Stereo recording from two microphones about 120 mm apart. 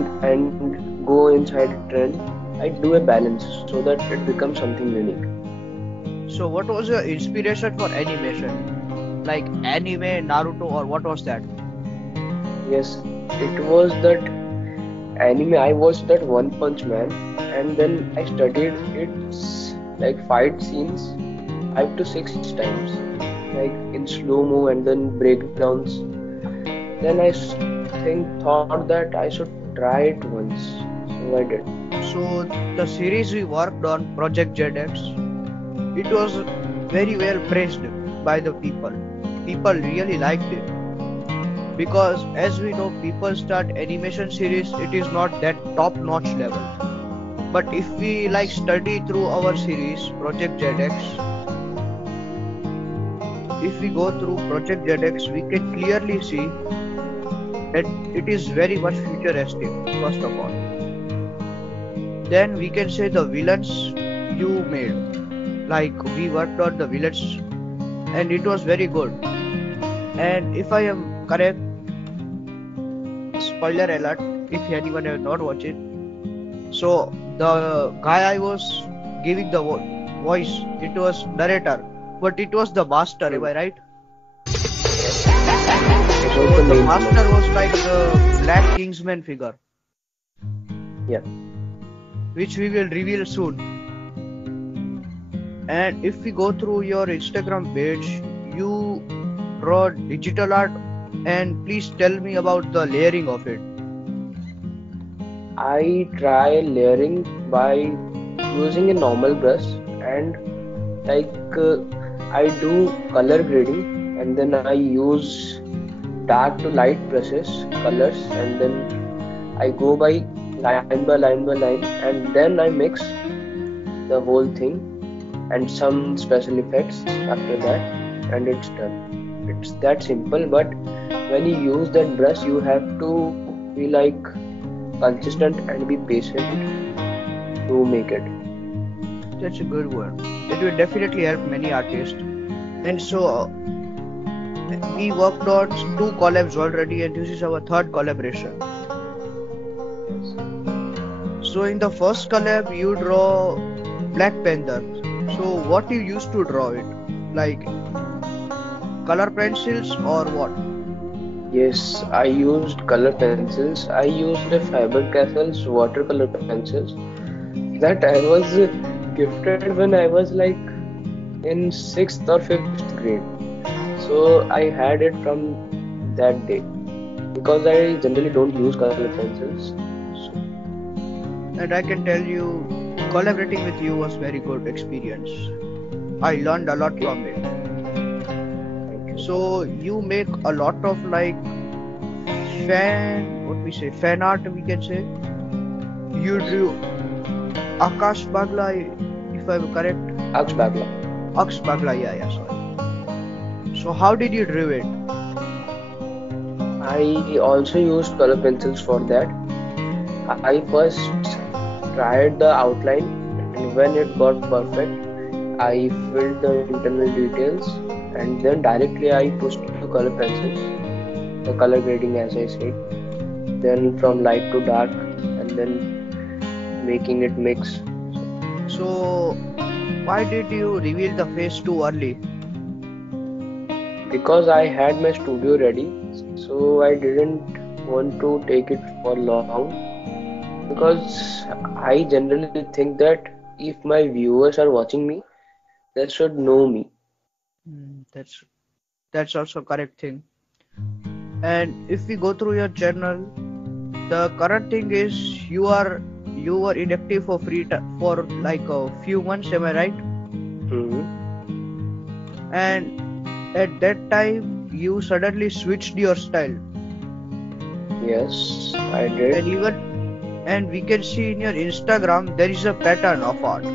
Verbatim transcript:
and go inside a trend, I do a balance so that it becomes something unique. So what was your inspiration for animation? Like anime, Naruto, or what was that? Yes, it was that anime. I watched that One Punch Man, and then I studied its like fight scenes five to six times, like in slow mo and then breakdowns. Then I think thought that I should try it once, so I did. So the series we worked on, Project Z X, it was very well praised by the people. People really liked it. Because as we know, people start animation series, it is not that top-notch level. But if we like study through our series, Project Z X, if we go through Project Z X, we can clearly see that it is very much futuristic, first of all. Then we can say the villains you made. Like we worked on the villains and it was very good. And if I am correct, spoiler alert if anyone has not watched it, so the guy I was giving the vo voice, it was narrator, but it was the master, am I right? So the master was like the Black Kingsman figure. Yeah. Which we will reveal soon. And if we go through your Instagram page, you draw digital art, and please tell me about the layering of it. I try layering by using a normal brush and like uh, I do color grading, and then I use dark to light brushes, colors, and then I go by line by line by line, and then I mix the whole thing and some special effects after that, and it's done. It's that simple, but when you use that brush, you have to be like consistent and be patient to make it. That's a good one. It will definitely help many artists. And so uh, we worked on two collabs already, and this is our third collaboration. Yes. So in the first collab, you draw Black Panther. So what you used to draw it? Like color pencils or what? Yes, I used color pencils. I used the Faber-Castell's watercolor pencils that I was gifted when I was like in sixth or fifth grade. So I had it from that day because I generally don't use color pencils. So. And I can tell you, collaborating with you was very good experience. I learned a lot from it. So you make a lot of like fan, what we say, fan art we can say. You drew Akash Bagla, if I'm correct. Akash Bagla. Akash Bagla, yeah, yeah, sorry. So how did you draw it? I also used color pencils for that. I first tried the outline, and when it got perfect, I filled the internal details, and then directly I pushed to color pencils, the color grading as I said, then from light to dark, and then making it mix. So why did you reveal the face too early? Because I had my studio ready, so I didn't want to take it for long, because I generally think that if my viewers are watching me, they should know me. Mm, that's that's also correct thing. And if we go through your journal, the current thing is you are you were inactive for free for like a few months, am I right? Mm-hmm. And at that time you suddenly switched your style. Yes, I did. And even and we can see in your Instagram there is a pattern of art.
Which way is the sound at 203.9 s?
Centre (ahead or behind).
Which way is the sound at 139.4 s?
Centre (ahead or behind).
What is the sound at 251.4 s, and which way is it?
Speech, centre (ahead or behind).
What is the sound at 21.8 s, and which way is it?
Speech, centre (ahead or behind).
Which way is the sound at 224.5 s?
20° right (ahead or behind).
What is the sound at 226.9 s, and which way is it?
Speech, centre (ahead or behind).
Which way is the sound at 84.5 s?
Centre (ahead or behind).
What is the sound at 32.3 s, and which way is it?
Speech, centre (ahead or behind).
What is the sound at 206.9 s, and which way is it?
Speech, 5° right (ahead or behind).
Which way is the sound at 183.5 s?
5° right (ahead or behind).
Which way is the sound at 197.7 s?
Centre (ahead or behind).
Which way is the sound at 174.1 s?
Centre (ahead or behind).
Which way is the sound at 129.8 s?
Centre (ahead or behind).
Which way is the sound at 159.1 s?
Centre (ahead or behind).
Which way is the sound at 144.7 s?
Centre (ahead or behind).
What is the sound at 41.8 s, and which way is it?
Speech, centre (ahead or behind).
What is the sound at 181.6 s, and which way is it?
Speech, centre (ahead or behind).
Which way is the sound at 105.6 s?
Centre (ahead or behind).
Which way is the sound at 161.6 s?
Centre (ahead or behind).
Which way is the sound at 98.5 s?
Centre (ahead or behind).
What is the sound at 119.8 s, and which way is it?
Speech, centre (ahead or behind).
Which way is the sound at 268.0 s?
Centre (ahead or behind).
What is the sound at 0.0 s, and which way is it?
Music, centre (ahead or behind).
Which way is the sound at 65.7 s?
Centre (ahead or behind).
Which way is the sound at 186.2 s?
Centre (ahead or behind).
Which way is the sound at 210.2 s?
Centre (ahead or behind).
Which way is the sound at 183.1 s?
Centre (ahead or behind).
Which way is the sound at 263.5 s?
Centre (ahead or behind).